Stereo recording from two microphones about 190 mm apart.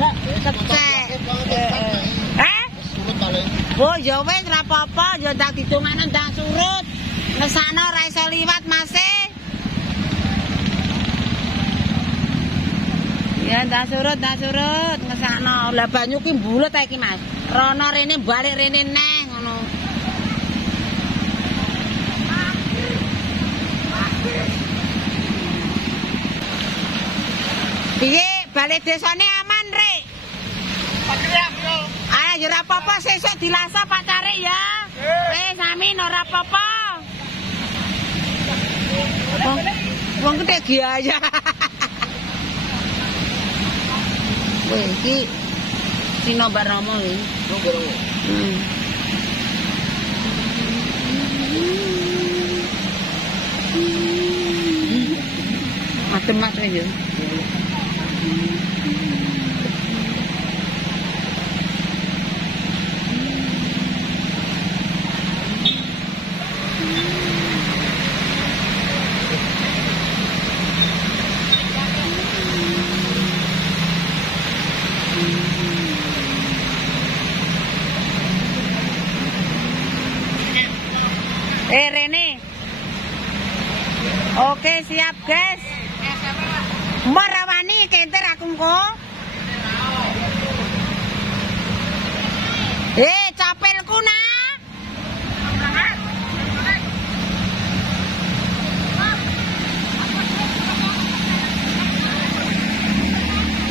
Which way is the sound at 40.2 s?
15° left (ahead or behind).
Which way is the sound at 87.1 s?
10° left (ahead or behind).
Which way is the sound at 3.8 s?
15° left (ahead or behind).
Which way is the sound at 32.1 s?
15° left (ahead or behind).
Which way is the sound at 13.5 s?
10° left (ahead or behind).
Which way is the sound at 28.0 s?
15° left (ahead or behind).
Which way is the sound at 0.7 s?
20° left (ahead or behind).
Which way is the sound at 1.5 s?
10° left (ahead or behind).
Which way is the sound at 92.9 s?
20° left (ahead or behind).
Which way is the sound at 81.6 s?
10° left (ahead or behind).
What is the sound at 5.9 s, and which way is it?
Speech, 30° left (ahead or behind).